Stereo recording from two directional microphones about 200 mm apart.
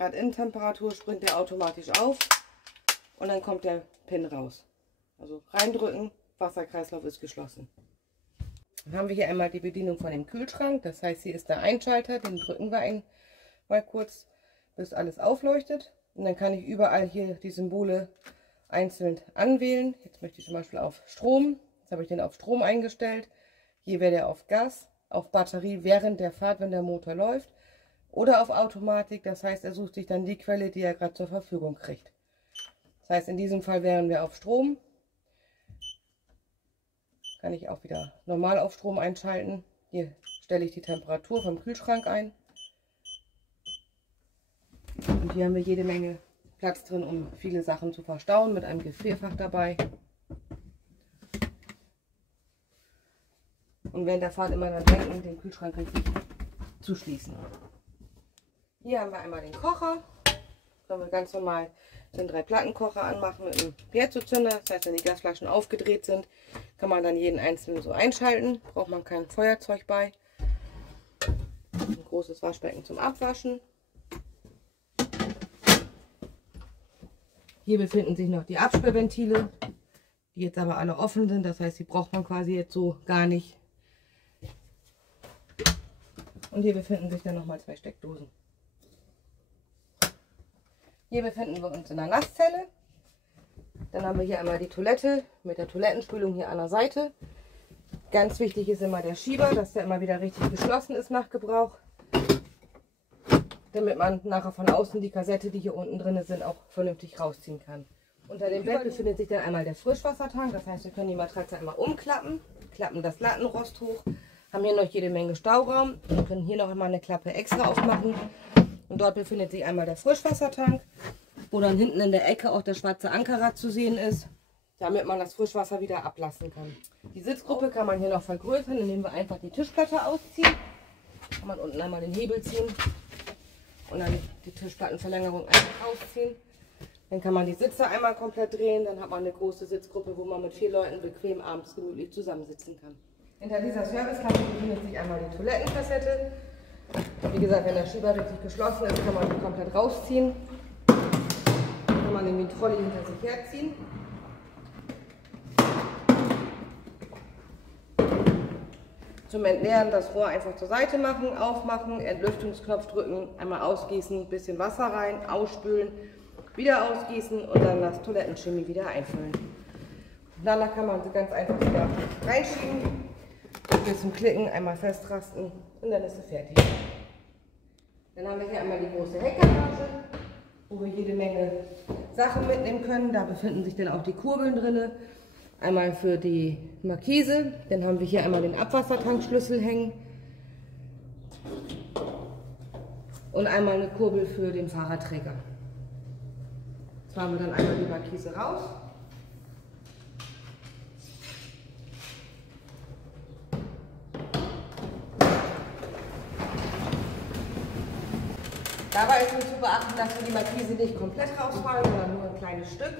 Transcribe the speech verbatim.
Innentemperatur springt der automatisch auf und dann kommt der Pin raus. Also reindrücken, Wasserkreislauf ist geschlossen. Dann haben wir hier einmal die Bedienung von dem Kühlschrank. Das heißt, hier ist der Einschalter, den drücken wir einmal kurz, bis alles aufleuchtet. Und dann kann ich überall hier die Symbole einzeln anwählen. Jetzt möchte ich zum Beispiel auf Strom. Jetzt habe ich den auf Strom eingestellt. Hier wäre der auf Gas, auf Batterie während der Fahrt, wenn der Motor läuft. Oder auf Automatik, das heißt, er sucht sich dann die Quelle, die er gerade zur Verfügung kriegt. Das heißt, in diesem Fall wären wir auf Strom. Kann ich auch wieder normal auf Strom einschalten. Hier stelle ich die Temperatur vom Kühlschrank ein. Und hier haben wir jede Menge Platz drin, um viele Sachen zu verstauen, mit einem Gefrierfach dabei. Und während der Fahrt immer dann denken, den Kühlschrank richtig zu schließen. Hier haben wir einmal den Kocher. Können wir ganz normal den drei Plattenkocher anmachen mit einem Piezozünder. Das heißt, wenn die Gasflaschen aufgedreht sind, kann man dann jeden einzelnen so einschalten. Braucht man kein Feuerzeug bei. Ein großes Waschbecken zum Abwaschen. Hier befinden sich noch die Absperrventile, die jetzt aber alle offen sind. Das heißt, die braucht man quasi jetzt so gar nicht. Und hier befinden sich dann nochmal zwei Steckdosen. Hier befinden wir uns in der Nasszelle. Dann haben wir hier einmal die Toilette mit der Toilettenspülung hier an der Seite. Ganz wichtig ist immer der Schieber, dass der immer wieder richtig geschlossen ist nach Gebrauch. Damit man nachher von außen die Kassette, die hier unten drin sind, auch vernünftig rausziehen kann. Unter dem Bett befindet sich dann einmal der Frischwassertank. Das heißt, wir können die Matratze einmal umklappen, klappen das Lattenrost hoch, haben hier noch jede Menge Stauraum und können hier noch einmal eine Klappe extra aufmachen. Und dort befindet sich einmal der Frischwassertank, wo dann hinten in der Ecke auch der schwarze Ankerrad zu sehen ist, damit man das Frischwasser wieder ablassen kann. Die Sitzgruppe kann man hier noch vergrößern, indem wir einfach die Tischplatte ausziehen. Kann man unten einmal den Hebel ziehen und dann die Tischplattenverlängerung einfach ausziehen. Dann kann man die Sitze einmal komplett drehen, dann hat man eine große Sitzgruppe, wo man mit vier Leuten bequem abends gemütlich zusammensitzen kann. Hinter dieser Serviceklappe befindet sich einmal die Toilettenkassette. Wie gesagt, wenn der Schieber richtig geschlossen ist, kann man die komplett rausziehen. Dann kann man den Trolley hinter sich herziehen. Zum Entleeren das Rohr einfach zur Seite machen, aufmachen, Entlüftungsknopf drücken, einmal ausgießen, bisschen Wasser rein, ausspülen, wieder ausgießen und dann das Toilettenchemie wieder einfüllen. Und danach kann man sie ganz einfach wieder reinschieben, bis zum Klicken einmal festrasten und dann ist sie fertig. Dann haben wir hier einmal die große Heckgarage, wo wir jede Menge Sachen mitnehmen können. Da befinden sich dann auch die Kurbeln drin. Einmal für die Markise, dann haben wir hier einmal den Abwassertankschlüssel hängen und einmal eine Kurbel für den Fahrradträger. Jetzt fahren wir dann einmal die Markise raus. Dabei ist nur zu beachten, dass wir die Markise nicht komplett rausfahren, sondern nur ein kleines Stück.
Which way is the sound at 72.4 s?
35° left (ahead or behind).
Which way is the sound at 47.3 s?
60° right (ahead or behind).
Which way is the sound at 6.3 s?
35° left (ahead or behind).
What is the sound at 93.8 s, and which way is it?
Speech, centre (ahead or behind).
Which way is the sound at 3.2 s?
40° left (ahead or behind).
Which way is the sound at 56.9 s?
25° right (ahead or behind).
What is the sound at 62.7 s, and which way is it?
Speech, 35° left (ahead or behind).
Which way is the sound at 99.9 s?
Centre (ahead or behind).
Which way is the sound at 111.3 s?
25° left (ahead or behind).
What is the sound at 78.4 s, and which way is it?
Speech, 25° left (ahead or behind).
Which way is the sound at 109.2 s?
20° left (ahead or behind).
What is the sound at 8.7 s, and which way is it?
Speech, 55° right (ahead or behind).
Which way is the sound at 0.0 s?
40° left (ahead or behind).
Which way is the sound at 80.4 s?
55° left (ahead or behind).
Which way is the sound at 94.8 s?
5° right (ahead or behind).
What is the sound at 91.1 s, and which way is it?
Speech, centre (ahead or behind).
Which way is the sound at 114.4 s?
20° left (ahead or behind).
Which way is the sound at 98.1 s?
30° right (ahead or behind).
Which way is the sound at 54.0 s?
45° right (ahead or behind).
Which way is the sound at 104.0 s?
Centre (ahead or behind).